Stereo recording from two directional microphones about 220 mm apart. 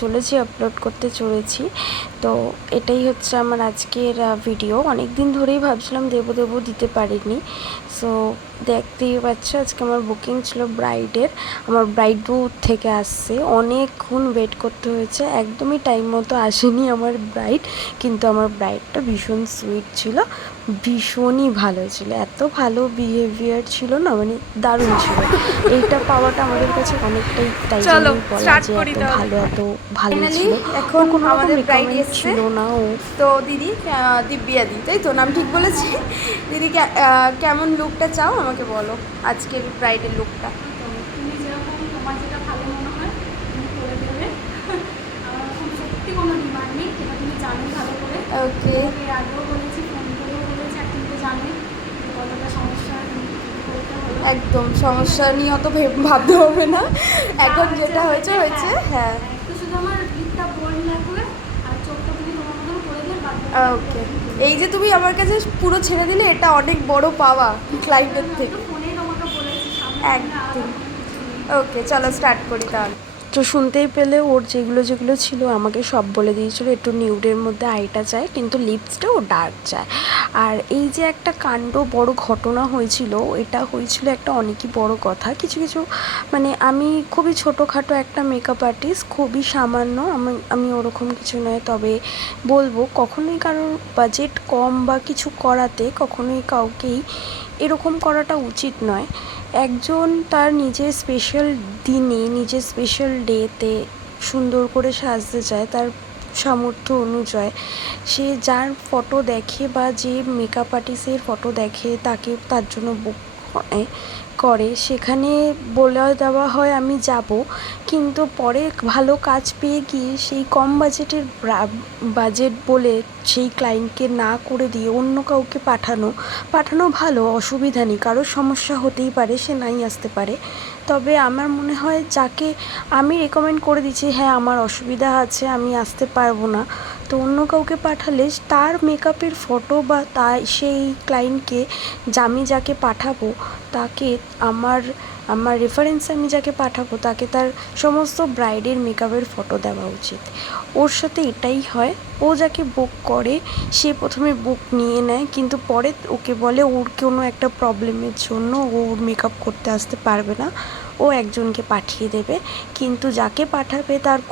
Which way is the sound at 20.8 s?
15° right (ahead or behind).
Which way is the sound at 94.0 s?
15° right (ahead or behind).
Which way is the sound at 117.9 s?
20° right (ahead or behind).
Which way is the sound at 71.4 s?
10° left (ahead or behind).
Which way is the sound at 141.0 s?
15° right (ahead or behind).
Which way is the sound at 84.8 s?
25° right (ahead or behind).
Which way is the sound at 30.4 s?
15° left (ahead or behind).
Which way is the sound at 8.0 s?
25° right (ahead or behind).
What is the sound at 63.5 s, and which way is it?
A woman's voice, 10° left (ahead or behind).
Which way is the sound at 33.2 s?
10° left (ahead or behind).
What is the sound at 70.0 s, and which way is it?
A woman's voice, 15° left (ahead or behind).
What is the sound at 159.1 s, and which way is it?
Speech, 15° right (ahead or behind).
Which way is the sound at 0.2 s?
20° right (ahead or behind).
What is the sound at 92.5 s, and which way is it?
A woman's voice, 20° right (ahead or behind).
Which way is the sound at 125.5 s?
15° right (ahead or behind).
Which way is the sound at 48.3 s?
15° left (ahead or behind).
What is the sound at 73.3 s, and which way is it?
A woman's voice, 20° right (ahead or behind).